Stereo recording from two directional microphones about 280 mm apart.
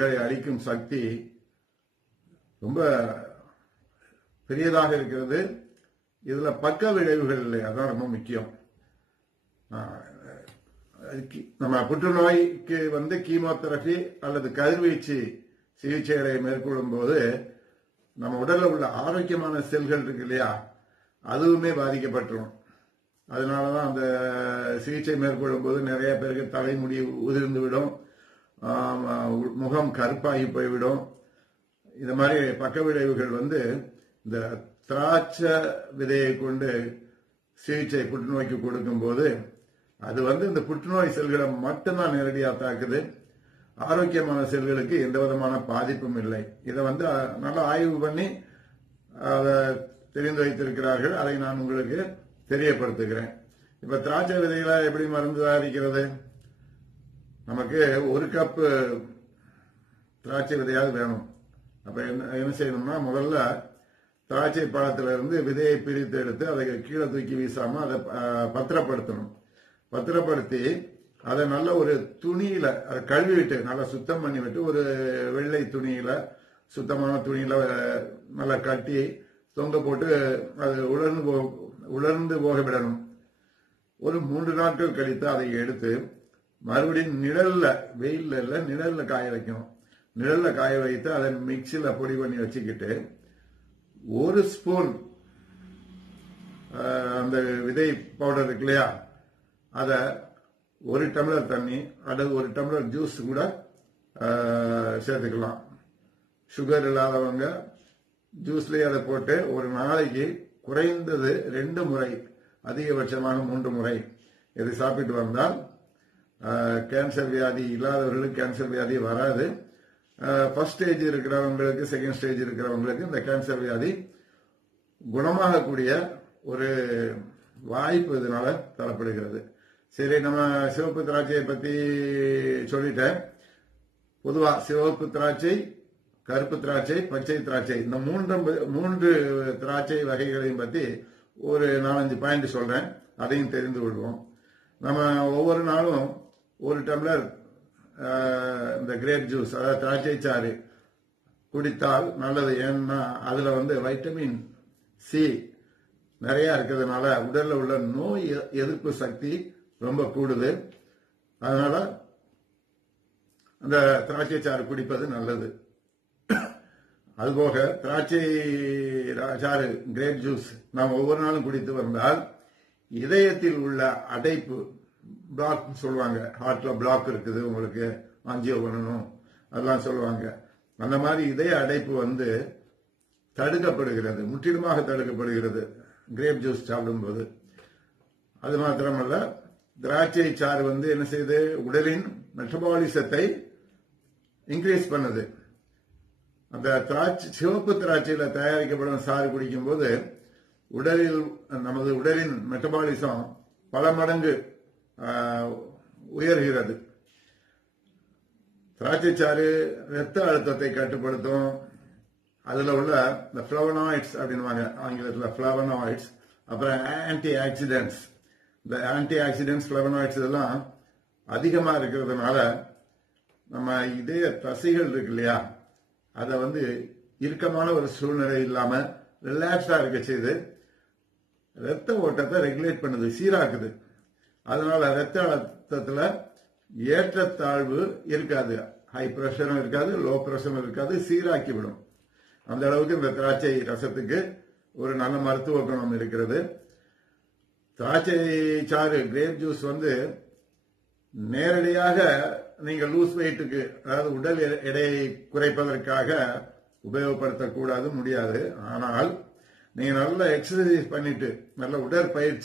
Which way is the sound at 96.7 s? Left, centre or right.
Centre.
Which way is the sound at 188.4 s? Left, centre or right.
Centre.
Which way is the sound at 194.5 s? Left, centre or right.
Centre.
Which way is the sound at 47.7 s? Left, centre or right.
Centre.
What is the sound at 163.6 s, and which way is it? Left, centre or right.
A man's voice, centre.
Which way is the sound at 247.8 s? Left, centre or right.
Centre.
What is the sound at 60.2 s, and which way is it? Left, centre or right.
A man's voice, centre.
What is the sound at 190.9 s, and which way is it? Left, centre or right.
A man's voice, centre.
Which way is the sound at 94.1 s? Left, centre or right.
Centre.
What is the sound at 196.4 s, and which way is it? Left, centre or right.
A man's voice, centre.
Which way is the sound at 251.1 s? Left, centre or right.
Centre.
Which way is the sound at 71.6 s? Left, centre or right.
Centre.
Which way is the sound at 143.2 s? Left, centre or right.
Centre.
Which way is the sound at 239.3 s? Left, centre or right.
Centre.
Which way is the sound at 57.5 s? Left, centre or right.
Centre.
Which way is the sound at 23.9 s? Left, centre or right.
Centre.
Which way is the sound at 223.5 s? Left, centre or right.
Centre.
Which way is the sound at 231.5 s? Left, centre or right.
Centre.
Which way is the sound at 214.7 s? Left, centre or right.
Centre.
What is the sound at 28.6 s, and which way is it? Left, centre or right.
A man's voice, centre.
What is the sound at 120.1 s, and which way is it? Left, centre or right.
A man's voice, centre.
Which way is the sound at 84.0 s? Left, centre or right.
Centre.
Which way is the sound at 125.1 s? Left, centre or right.
Centre.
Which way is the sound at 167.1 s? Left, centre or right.
Centre.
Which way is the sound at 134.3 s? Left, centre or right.
Centre.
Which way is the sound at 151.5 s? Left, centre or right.
Centre.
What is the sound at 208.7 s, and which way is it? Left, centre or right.
A man's voice, centre.